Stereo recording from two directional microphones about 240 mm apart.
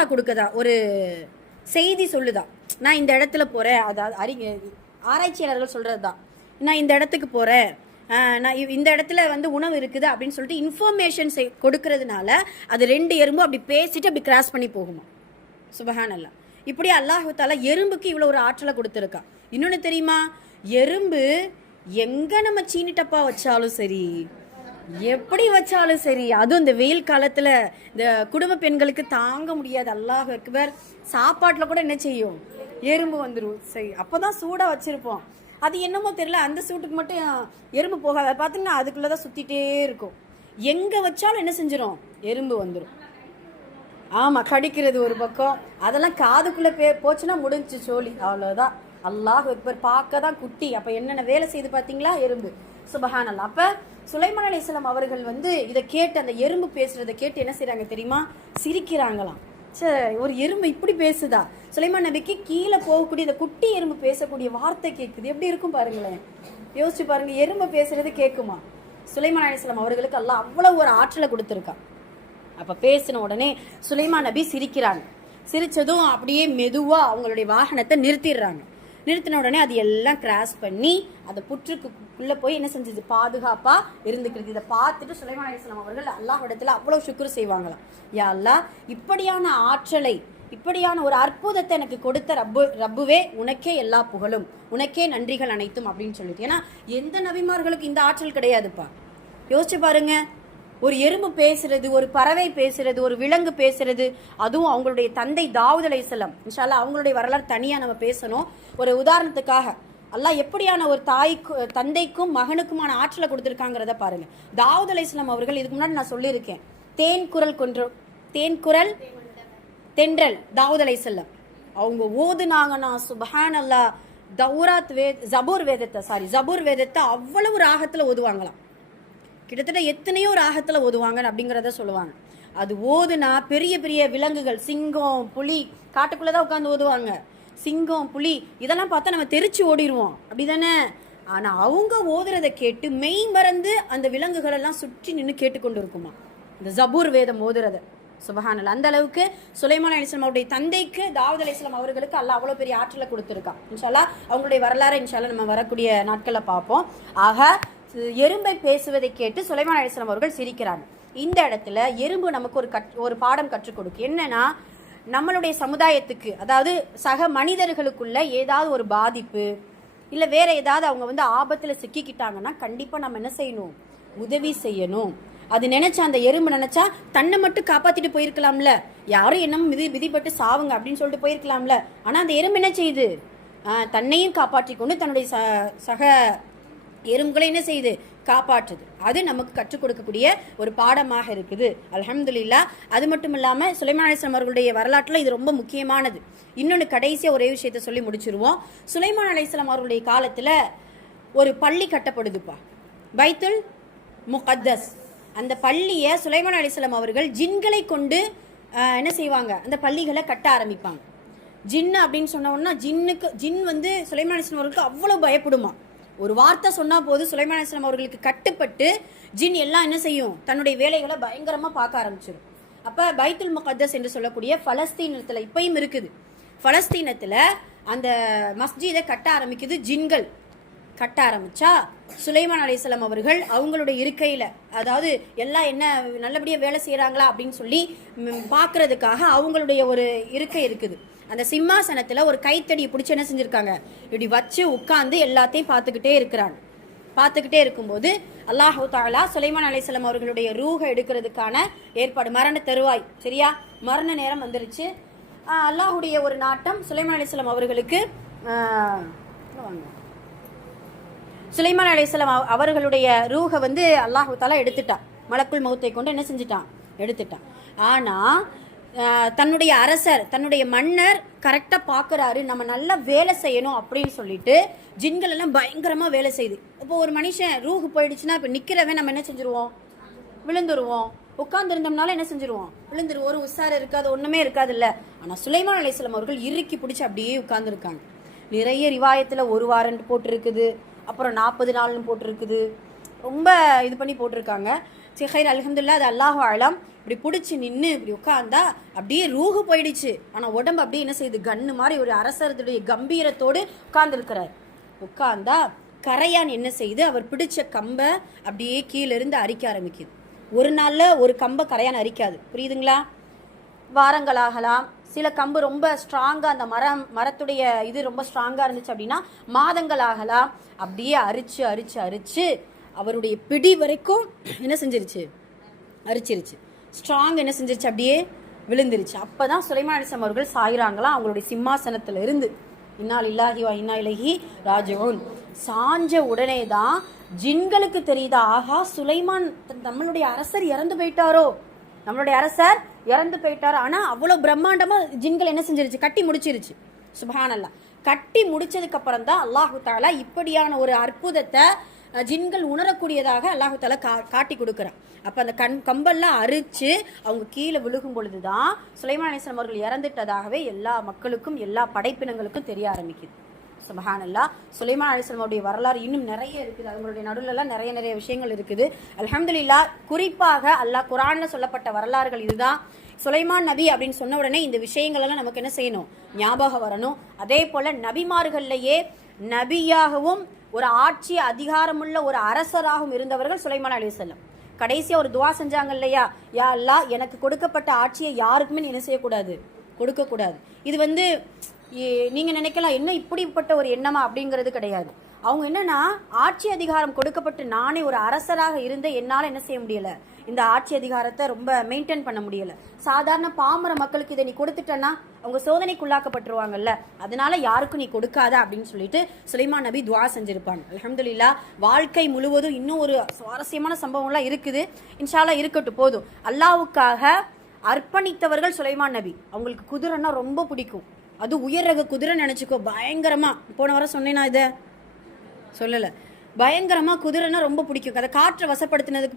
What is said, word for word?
கொடுக்குதா, ஒரு செய்தி சொல்லுதா, நான் இந்த இடத்துல போகிறேன், அதாவது அறி ஆராய்ச்சியாளர்கள் சொல்கிறது தான், நான் இந்த இடத்துக்கு போகிறேன், நான் இந்த இடத்துல வந்து உணவு இருக்குது அப்படின்னு சொல்லிட்டு இன்ஃபர்மேஷன் செய் கொடுக்கறதுனால அது ரெண்டு எறும்பும் அப்படி பேசிட்டு அப்படி கிராஸ் பண்ணி போகுமா. சுபஹானல்லாஹ். இப்படி அல்லாஹு தாலா எறும்புக்கு இவ்வளோ ஒரு ஆற்றலை கொடுத்துருக்கா. இன்னொன்று தெரியுமா, எறும்பு எங்கே நம்ம சீனி டப்பா வச்சாலும் சரி, எப்படி வச்சாலும் சரி, அதுவும் இந்த வெயில் காலத்தில் இந்த குடும்ப பெண்களுக்கு தாங்க முடியாது, அல்லாஹ் அக்பர், சாப்பாட்டில் கூட என்ன செய்யும், எறும்பு வந்துடும். சரி, அப்போ தான் சூடாக வச்சுருப்போம், அது என்னமோ தெரியல, அந்த சூட்டுக்கு மட்டும் எறும்பு போகாத, பார்த்தீங்கன்னா அதுக்குள்ளே தான் சுற்றிட்டே இருக்கும். எங்கே வச்சாலும் என்ன செஞ்சிடும், எறும்பு வந்துடும். ஆமாம், கடிக்கிறது ஒரு பக்கம், அதெல்லாம் காதுக்குள்ளே பே போச்சுன்னா முடிஞ்சு சோழி, அவ்வளோதான். அல்லாஹ் அக்பர். பார்க்க தான் குட்டி, அப்போ என்னென்ன வேலை செய்து பார்த்தீங்களா எறும்பு. சுபஹானல்லாஹ். அப்போ சுலைமான் அலைஹிஸ்ஸலாம் அவர்கள் வந்து இதை கேட்டு, அந்த எறும்பு பேசுறதை கேட்டு என்ன செய்கிறாங்க தெரியுமா, சிரிக்கிறாங்களாம். சே, ஒரு எறும்பு இப்படி பேசுதா, சுலைமான் நபிக்கு கீழே போகக்கூடிய இந்த குட்டி எறும்பு பேசக்கூடிய வார்த்தை கேட்குது, எப்படி இருக்கும் பாருங்களேன், யோசிச்சு பாருங்க, எறும்பு பேசுறது கேட்குமா. சுலைமான் அலைஹிஸ்ஸலாம் அவர்களுக்கு அல்லாஹ் அவ்வளோ ஒரு ஆற்றலை கொடுத்துருக்கான். அப்போ பேசின உடனே சுலைமான் நபி சிரிக்கிறாங்க. சிரிச்சதும் அப்படியே மெதுவாக அவங்களுடைய வாகனத்தை நிறுத்திடுறாங்க. நிறுத்தின உடனே அது எல்லாம் கிராஸ் பண்ணி அந்த புற்றுக்குள்ளே போய் என்ன செஞ்சது, பாதுகாப்பாக இருந்துக்கிறது. இதை பார்த்துட்டு சுலைமான் அலைஹிஸ்ஸலாம் அவர்கள் அல்லாஹ் இடத்துல அவ்வளோ சுக்ர் செய்வாங்களாம். யா அல்லாஹ், இப்படியான ஆற்றலை, இப்படியான ஒரு அற்புதத்தை எனக்கு கொடுத்த ரப்பு ரப்புவே உனக்கே எல்லா புகழும், உனக்கே நன்றிகள் அனைத்தும் அப்படின்னு சொல்லிட்டு. ஏன்னா எந்த நபிமார்களுக்கு இந்த ஆற்றல் கிடையாதுப்பா. யோசிச்சு பாருங்க, ஒரு எறும்பு பேசுறது, ஒரு பறவை பேசுறது, ஒரு விலங்கு பேசுறது, அதுவும் அவங்களுடைய தந்தை தாவூத் அலைஹிஸ்ஸலாம், இன்ஷா அல்லாஹ் அவங்களுடைய வரலாறு தனியாக நம்ம பேசணும். ஒரு உதாரணத்துக்காக அல்லாஹ் எப்படியான ஒரு தாய்க்கு தந்தைக்கும் மகனுக்குமான ஆற்றலை கொடுத்துருக்காங்கிறத பாருங்க. தாவூத் அலைஹிஸ்ஸலாம் அவர்கள், இதுக்கு முன்னாடி நான் சொல்லியிருக்கேன், தேன் குரல் கொன்று தேன் குரல் தென்றல் தாவூத் அலைஹிஸ்ஸலாம் அவங்க ஓதுனாங்கன்னா சுப்ஹானல்லாஹ், தௌராத் வே ஜபூர் வேதத்தை சாரி ஜபூர் வேதத்தை அவ்வளவு ராகத்தில் ஓதுவாங்களாம். கிட்டத்தட்ட எத்தனையோ ராகத்தில் ஓதுவாங்க அப்படிங்கிறத சொல்லுவாங்க. அது ஓதுனா பெரிய பெரிய விலங்குகள், சிங்கம், புலி, காட்டுக்குள்ளே தான் உட்காந்து ஓதுவாங்க. சிங்கம், புலி இதெல்லாம் பார்த்தா நம்ம தெரிச்சு ஓடிடுவோம், அப்படி தானே? ஆனால் அவங்க ஓதுறதை கேட்டு மெய் மறந்து அந்த விலங்குகள் எல்லாம் சுற்றி நின்று கேட்டுக்கொண்டு இருக்குமா இந்த ஜபூர் வேதம் ஓதுறத. சுபஹானல்லாஹ். அந்த அளவுக்கு சுலைமான் அலைஹிஸ்ஸலாம் அவருடைய தந்தைக்கு தாவூத் அலைஹிஸ்ஸலாம் அவர்களுக்கு அல்லாஹ் அவ்வளோ பெரிய ஆற்றலை கொடுத்துருக்கான். இன்ஷா அல்லாஹ் அவங்களுடைய வரலாறு இன்ஷா அல்லாஹ் நம்ம வரக்கூடிய நாட்களில் பார்ப்போம். ஆக எறும்பை பேசுவதை கேட்டு சுலைமான் அலைஹிஸ்ஸலாம் அவர்கள் சிரிக்கிறாங்க. இந்த இடத்துல எறும்பு நமக்கு ஒரு கட் ஒரு பாடம் கற்றுக் கொடுக்கும். என்னன்னா, நம்மளுடைய சமுதாயத்துக்கு, அதாவது சக மனிதர்களுக்குள்ள ஏதாவது ஒரு பாதிப்பு இல்லை வேற ஏதாவது அவங்க வந்து ஆபத்தில் சிக்கிக்கிட்டாங்கன்னா கண்டிப்பாக நம்ம என்ன செய்யணும், உதவி செய்யணும். அது நினைச்சா, அந்த எறும்பு நினைச்சா தன்னை மட்டும் காப்பாத்திட்டு போயிருக்கலாம்ல, யாரும் என்ன மிதி விதிப்பட்டு சாவுங்க அப்படின்னு சொல்லிட்டு போயிருக்கலாம்ல. ஆனால் அந்த எறும்பு என்ன செய்யுது, தன்னையும் காப்பாற்றி கொண்டு தன்னுடைய ச சக எறும்புகளை என்ன செய்யுது, காப்பாற்றுது. அது நமக்கு கற்றுக் கொடுக்கக்கூடிய ஒரு பாடமாக இருக்குது. அல்ஹம்துலில்லாஹ். அது மட்டும் இல்லாமல் சுலைமான் அலைஹிஸ்ஸலாம் அவர்களுடைய வரலாற்றில் இது ரொம்ப முக்கியமானது. இன்னொன்று கடைசியாக ஒரே விஷயத்த சொல்லி முடிச்சிருவோம். சுலைமான் அலைஹிஸ்ஸலாம் அவர்களுடைய காலத்தில் ஒரு பள்ளி கட்டப்படுதுப்பா, பைத்துல் முகத்தஸ். அந்த பள்ளியை சுலைமான் அலைஹிஸ்ஸலாம் அவர்கள் ஜின்களை கொண்டு என்ன செய்வாங்க, அந்த பள்ளிகளை கட்ட ஆரம்பிப்பாங்க. ஜின்னு அப்படின்னு சொன்ன உடனே ஜின்னுக்கு ஜின் வந்து சுலைமான் அலைஹிஸ்ஸலாம் அவர்களுக்கு அவ்வளோ பயப்படுமா. ஒரு வார்த்தை சொன்னா போது சுலைமான் அலைஹிஸ்ஸலாம் அவர்களுக்கு கட்டுப்பட்டு ஜின் எல்லாம் என்ன செய்யும், தன்னுடைய வேலைகளை பயங்கரமா பார்க்க ஆரம்பிச்சிடும். அப்ப பைத்துல் முகத்தஸ் என்று சொல்லக்கூடிய பலஸ்தீனத்துல இப்பயும் இருக்குது. பலஸ்தீனத்துல அந்த மஸ்ஜிதை கட்ட ஆரம்பிக்குது ஜின்கள். கட்ட ஆரம்பிச்சா சுலைமான் அலைஹிஸ்ஸலாம் அவர்கள் அவங்களுடைய இருக்கையில, அதாவது எல்லாம் என்ன நல்லபடியா வேலை செய்யறாங்களா அப்படின்னு சொல்லி பாக்குறதுக்காக அவங்களுடைய ஒரு இருக்கை இருக்குது. அந்த சிம்மாசனத்துல ஒரு கைத்தடியை பிடிச்சி என்ன செஞ்சிருக்காங்க, இப்படி வச்சு உட்கார்ந்து எல்லாத்தையும் பார்த்துக்கிட்டே இருக்கிறாங்க. பார்த்துக்கிட்டே இருக்கும்போது அல்லாஹ் தஆலா சுலைமான் அலைஹிஸ்ஸலாம் அவர்களுடைய ரூஹ எடுக்கிறதுக்கான ஏற்பாடு, மரண தருவாய், சரியா, மரண நேரம் வந்துருச்சு. அல்லாஹுடைய ஒரு நாட்டம் சுலைமான் அலைஹிஸ்ஸலாம் அவர்களுக்கு சுலைமான் அலைஹிஸ்ஸலாம் அவர்களுடைய ரூஹ வந்து அல்லாஹ் தஆலா எடுத்துட்டான். மலக்குல் மௌத்தை கொண்டு என்ன செஞ்சுட்டான், எடுத்துட்டான். ஆனா தன்னுடைய அரசர், தன்னுடைய மன்னர் கரெக்டா பாக்குறாரு, நம்ம நல்லா வேலை செய்யணும் அப்படின்னு சொல்லிட்டு ஜின்கள் எல்லாம் பயங்கரமா வேலை செய்யுது. இப்போ ஒரு மனுஷன் ரூஹு போயிடுச்சுன்னா இப்ப நிக்கிறவன் நம்ம என்ன செஞ்சிருவோம், விழுந்துருவோம். உட்கார்ந்து இருந்தோம்னால என்ன செஞ்சிருவோம், விழுந்துருவோம். ஒரு உஷார் இருக்காது, ஒண்ணுமே இருக்காது இல்ல. ஆனா சுலைமான் அலைஹிஸ்ஸலாம் அவர்கள் இறுக்கி பிடிச்சி அப்படியே உட்கார்ந்து இருக்காங்க. நிறைய ரிவாயத்துல ஒரு வாரம் போட்டிருக்குது, அப்புறம் நாற்பது நாள்னு போட்டிருக்குது, ரொம்ப இது பண்ணி போட்டிருக்காங்க. சிஹைர் அல்ஹம்துலில்லாஹ், அது அல்லாஹு அலம். இப்படி பிடிச்சி நின்று இப்படி உட்கார்ந்தா அப்படியே ரூஹு போயிடுச்சு. ஆனா உடம்பு அப்படியே என்ன செய்யுது, கண்ணு மாதிரி ஒரு அரசருடைய கம்பீரத்தோடு உட்கார்ந்து இருக்கிறார். உட்கார்ந்தா கரையான் என்ன செய்யுது, அவர் பிடிச்ச கம்பை அப்படியே கீழே இருந்து அரிக்க ஆரம்பிக்குது. ஒரு நாள்ல ஒரு கம்பை கரையான் அரிக்காது, புரியுதுங்களா? வாரங்கள் ஆகலாம். சில கம்பு ரொம்ப ஸ்ட்ராங்கா, அந்த மரம் மரத்துடைய இது ரொம்ப ஸ்ட்ராங்கா இருந்துச்சு அப்படின்னா மாதங்கள் ஆகலாம். அப்படியே அரிச்சு அரிச்சு அரிச்சு அவருடைய பிடி வரைக்கும் என்ன செஞ்சிருச்சு, அரிச்சிருச்சு. ஸ்ட்ராங் என்ன செஞ்சிருச்சு, அப்படியே விழுந்துருச்சு. அப்பதான் சுலைமான் அலைஹிஸ்ஸலாம் அவர்கள் சாயிறாங்களா அவங்களுடைய சிம்மாசனத்துல இருந்து. இன்னா லில்லாஹி வ இன்னா இலைஹி ராஜிஊன். சாஞ்ச உடனே தான் ஜின்களுக்கு தெரியுதா, ஆஹா சுலைமான் நம்மளுடைய அரசர் இறந்து போயிட்டாரோ, நம்மளுடைய அரசர் இறந்து போயிட்டாரோ. ஆனா அவ்வளவு பிரம்மாண்டமா ஜின்கள் என்ன செஞ்சிருச்சு, கட்டி முடிச்சிருச்சு. சுப்ஹானல்லாஹ். கட்டி முடிச்சதுக்கு அப்புறம் தான் அல்லாஹு தஆலா இப்படியான ஒரு அற்புதத்தை ஜின்கள் உணரக்கூடியதாக அல்லாஹு தஆலா கா காட்டி கொடுக்குறான். அப்ப அந்த கண் கம்பெல்லாம் அரிச்சு அவங்க கீழே விழுகும் பொழுதுதான் சுலைமான் அலைஹிஸ்ஸலாம் அவர்கள் இறந்துட்டதாகவே எல்லா மக்களுக்கும் எல்லா படைப்பினங்களுக்கும் தெரிய ஆரம்பிக்குது. சுப்ஹானல்லாஹ். சுலைமான் அலைஹிஸ்ஸலாம் அவருடைய வரலாறு இன்னும் நிறைய இருக்குது. அவங்களுடைய நடுவில் எல்லாம் நிறைய நிறைய விஷயங்கள் இருக்குது. அல்ஹம்துலில்லாஹ். குறிப்பாக அல்லாஹ் குர்ஆன்ல சொல்லப்பட்ட வரலாறுகள் இதுதான். சுலைமான் நபி அப்படின்னு சொன்ன உடனே இந்த விஷயங்கள் எல்லாம் நமக்கு என்ன செய்யணும், ஞாபகம் வரணும். அதே போல நபிமார்கள்லயே நபியாகவும் ஒரு ஆட்சி அதிகாரமுள்ள ஒரு அரசராகவும் இருந்தவர்கள் சுலைமான் அலைஹிஸ்ஸலாம். கடைசியா ஒரு துவா செஞ்சாங்க இல்லையா, யா அல்லாஹ் எனக்கு கொடுக்கப்பட்ட ஆட்சியை யாருக்குமே நீ என்ன செய்யக்கூடாது, கொடுக்க கூடாது. இது வந்து நீங்க நினைக்கலாம் என்ன இப்படிப்பட்ட ஒரு எண்ணமா அப்படிங்கிறது கிடையாது. அவங்க என்னன்னா ஆட்சி அதிகாரம் கொடுக்கப்பட்டு நானே ஒரு அரசராக இருந்த என்னால என்ன செய்ய முடியல, இந்த ஆட்சி அதிகாரத்தை ரொம்ப மெயின்டைன் பண்ண முடியல. சாதாரண பாமர மக்களுக்கு இதை நீ கொடுத்துட்டனா அவங்க சோதனைக்குள்ளாக்கப்பட்டுருவாங்கல்ல, அதனால யாருக்கும் நீ கொடுக்காத அப்படின்னு சொல்லிட்டு சுலைமான் நபி துவா செஞ்சிருப்பாங்க. அல்ஹம்துலில்லாஹ். வாழ்க்கை முழுவதும் இன்னும் ஒரு சுவாரஸ்யமான சம்பவம்லாம் இருக்குது. இன்ஷா அல்லாஹ் இருக்கட்டும், போதும். அல்லாஹ்வுக்காக அர்ப்பணித்தவர்கள் சுலைமான் நபி. அவங்களுக்கு குதிரைன்னா ரொம்ப பிடிக்கும். அது உயர் ரக குதிரை நினைச்சுக்கோ, பயங்கரமா. போன வர சொன்னேன்னா இதை சொல்லல, பயங்கரமா குதிரைன்னா ரொம்ப பிடிக்கும். அதை காற்றை வசப்படுத்தினதுக்கு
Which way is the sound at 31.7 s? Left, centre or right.
Left.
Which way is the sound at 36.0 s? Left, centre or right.
Left.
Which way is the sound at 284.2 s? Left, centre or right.
Centre.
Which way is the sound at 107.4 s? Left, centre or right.
Left.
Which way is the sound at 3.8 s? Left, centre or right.
Centre.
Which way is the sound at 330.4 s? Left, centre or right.
Centre.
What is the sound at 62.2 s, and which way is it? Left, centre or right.
A woman's voice, left.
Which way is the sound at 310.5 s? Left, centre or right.
Left.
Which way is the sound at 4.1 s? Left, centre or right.
Centre.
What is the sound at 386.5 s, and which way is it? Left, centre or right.
A woman's voice, centre.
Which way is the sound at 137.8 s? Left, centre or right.
Centre.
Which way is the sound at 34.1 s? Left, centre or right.
Centre.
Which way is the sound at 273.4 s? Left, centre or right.
Left.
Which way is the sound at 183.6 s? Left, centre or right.
Left.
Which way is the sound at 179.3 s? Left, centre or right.
Centre.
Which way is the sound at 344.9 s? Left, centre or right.
Left.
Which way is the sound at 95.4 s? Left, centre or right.
Left.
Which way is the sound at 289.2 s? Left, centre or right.
Centre.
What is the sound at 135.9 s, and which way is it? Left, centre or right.
A woman's voice, centre.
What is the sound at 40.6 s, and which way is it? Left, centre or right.
A woman's voice, left.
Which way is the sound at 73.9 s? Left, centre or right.
Centre.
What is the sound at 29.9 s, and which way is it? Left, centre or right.
A woman's voice, left.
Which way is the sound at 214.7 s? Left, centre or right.
Left.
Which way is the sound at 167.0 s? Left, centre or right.
Centre.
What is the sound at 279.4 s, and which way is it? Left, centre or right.
A woman's voice, centre.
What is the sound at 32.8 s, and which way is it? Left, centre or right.
A woman's voice, left.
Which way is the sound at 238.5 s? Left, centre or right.
Left.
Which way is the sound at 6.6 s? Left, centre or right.
Left.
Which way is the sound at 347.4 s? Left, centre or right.
Centre.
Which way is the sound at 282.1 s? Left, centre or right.
Centre.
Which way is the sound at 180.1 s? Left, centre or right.
Centre.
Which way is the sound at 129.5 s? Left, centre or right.
Left.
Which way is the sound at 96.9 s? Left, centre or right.
Right.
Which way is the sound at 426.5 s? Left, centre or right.
Left.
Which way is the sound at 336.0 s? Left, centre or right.
Centre.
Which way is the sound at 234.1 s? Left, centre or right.
Left.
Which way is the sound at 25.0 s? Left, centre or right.
Left.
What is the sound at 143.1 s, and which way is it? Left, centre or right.
A woman's voice, left.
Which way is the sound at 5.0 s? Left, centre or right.
Right.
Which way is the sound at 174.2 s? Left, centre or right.
Left.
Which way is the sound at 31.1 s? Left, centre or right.
Left.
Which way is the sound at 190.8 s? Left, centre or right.
Left.